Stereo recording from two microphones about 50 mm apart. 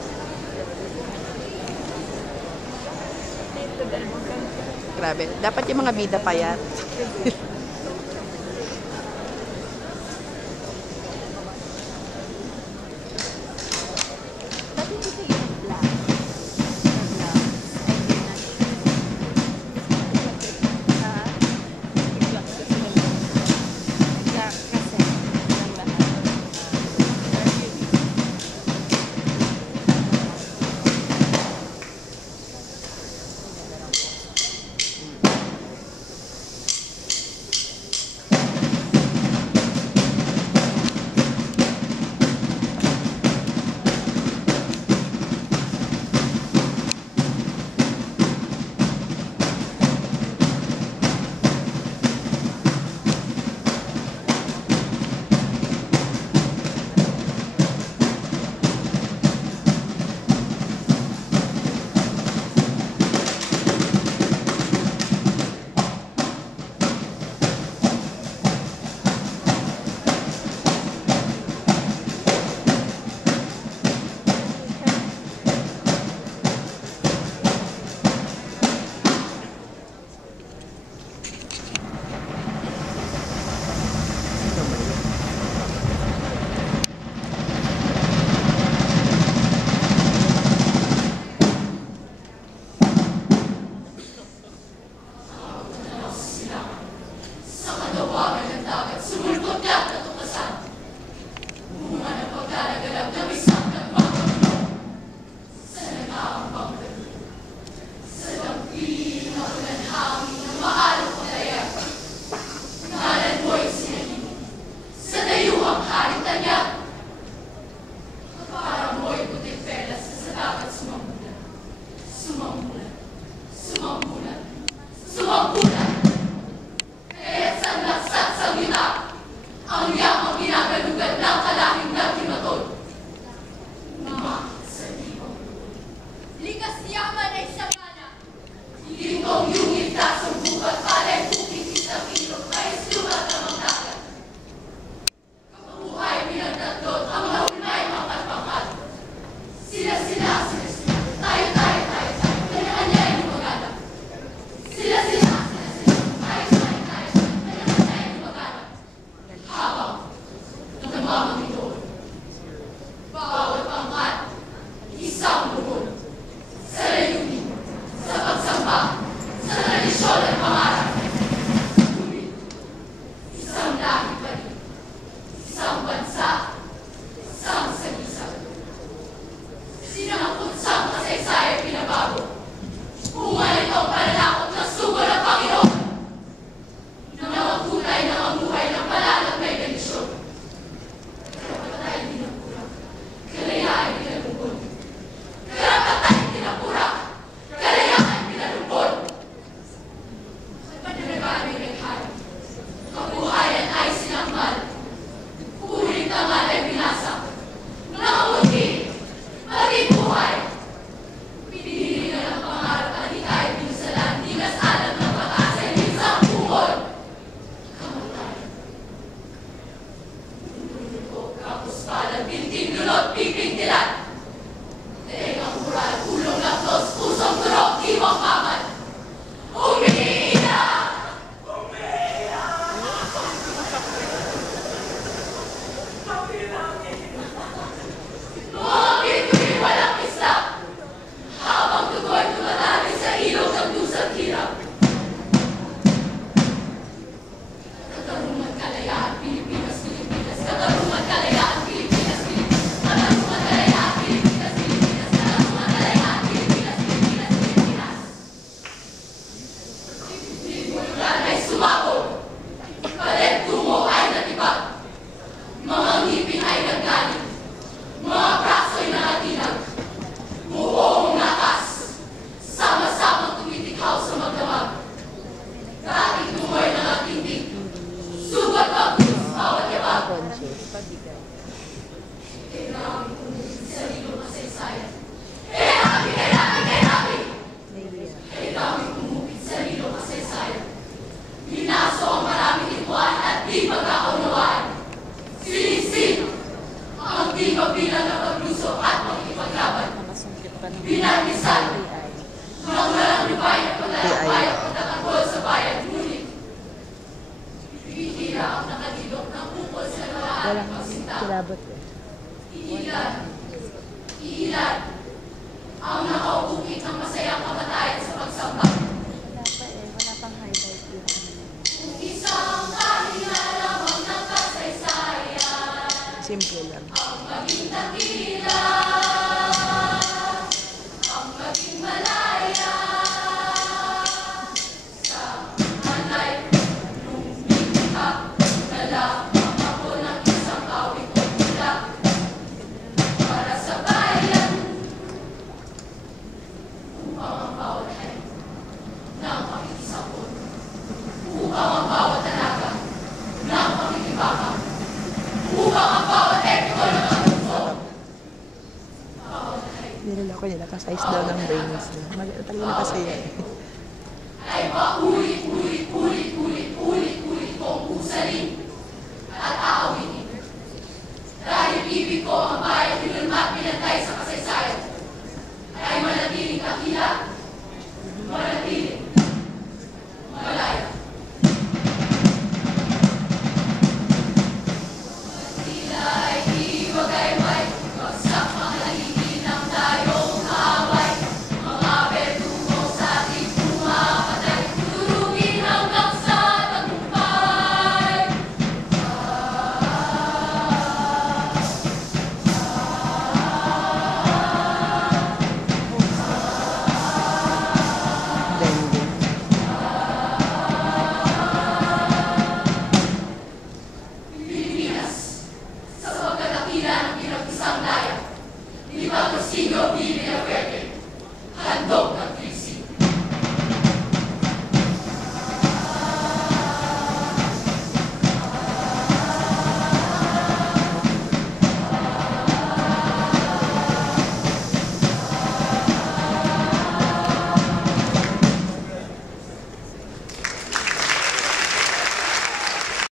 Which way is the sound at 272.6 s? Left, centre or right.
Centre.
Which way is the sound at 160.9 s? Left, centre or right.
Centre.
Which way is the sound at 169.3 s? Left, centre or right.
Centre.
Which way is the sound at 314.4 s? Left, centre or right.
Centre.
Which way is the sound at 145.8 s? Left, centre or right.
Centre.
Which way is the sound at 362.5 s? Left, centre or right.
Centre.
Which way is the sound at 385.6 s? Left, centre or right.
Centre.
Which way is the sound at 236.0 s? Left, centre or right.
Centre.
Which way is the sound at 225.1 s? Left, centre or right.
Centre.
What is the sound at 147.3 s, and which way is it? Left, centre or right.
Battle cry, centre.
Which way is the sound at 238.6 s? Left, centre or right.
Centre.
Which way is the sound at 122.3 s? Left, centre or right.
Centre.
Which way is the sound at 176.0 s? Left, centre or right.
Centre.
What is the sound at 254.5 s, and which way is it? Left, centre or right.
Music, centre.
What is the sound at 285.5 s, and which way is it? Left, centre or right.
Crowd, centre.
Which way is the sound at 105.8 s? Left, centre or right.
Centre.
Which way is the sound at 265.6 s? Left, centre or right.
Centre.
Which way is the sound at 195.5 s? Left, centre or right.
Centre.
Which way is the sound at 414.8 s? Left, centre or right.
Centre.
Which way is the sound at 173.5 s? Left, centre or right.
Centre.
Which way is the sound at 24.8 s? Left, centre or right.
Centre.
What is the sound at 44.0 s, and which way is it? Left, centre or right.
Drum, centre.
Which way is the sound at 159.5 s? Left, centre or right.
Centre.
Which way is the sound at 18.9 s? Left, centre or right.
Centre.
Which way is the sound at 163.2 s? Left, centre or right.
Centre.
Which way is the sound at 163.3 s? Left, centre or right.
Centre.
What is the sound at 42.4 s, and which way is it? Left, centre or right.
Music, centre.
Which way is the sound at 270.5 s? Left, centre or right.
Centre.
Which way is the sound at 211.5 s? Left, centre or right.
Centre.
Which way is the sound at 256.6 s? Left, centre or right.
Centre.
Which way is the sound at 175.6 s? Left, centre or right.
Centre.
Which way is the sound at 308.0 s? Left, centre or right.
Centre.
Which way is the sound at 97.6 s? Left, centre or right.
Centre.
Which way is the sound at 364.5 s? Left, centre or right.
Centre.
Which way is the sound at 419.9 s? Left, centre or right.
Centre.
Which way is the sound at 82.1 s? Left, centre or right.
Centre.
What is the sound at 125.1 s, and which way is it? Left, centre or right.
Thump, centre.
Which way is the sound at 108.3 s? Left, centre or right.
Centre.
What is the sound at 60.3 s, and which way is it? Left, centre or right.
Music, centre.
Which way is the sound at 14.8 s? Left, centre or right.
Centre.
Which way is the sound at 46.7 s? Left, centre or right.
Centre.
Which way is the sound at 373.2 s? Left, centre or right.
Centre.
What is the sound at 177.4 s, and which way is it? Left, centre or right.
Battle cry, centre.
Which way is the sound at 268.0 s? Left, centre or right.
Centre.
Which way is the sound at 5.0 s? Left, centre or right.
Centre.